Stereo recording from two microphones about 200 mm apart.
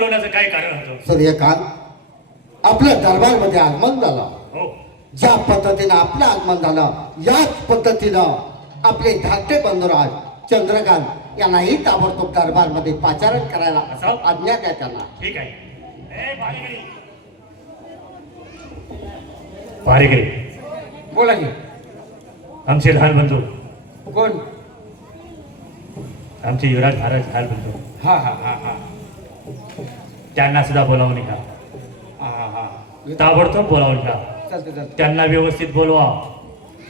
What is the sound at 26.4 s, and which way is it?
A man's voice, 55° right (ahead or behind).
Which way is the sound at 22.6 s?
55° right (ahead or behind).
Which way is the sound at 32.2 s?
55° right (ahead or behind).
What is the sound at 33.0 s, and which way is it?
A man's voice, 55° right (ahead or behind).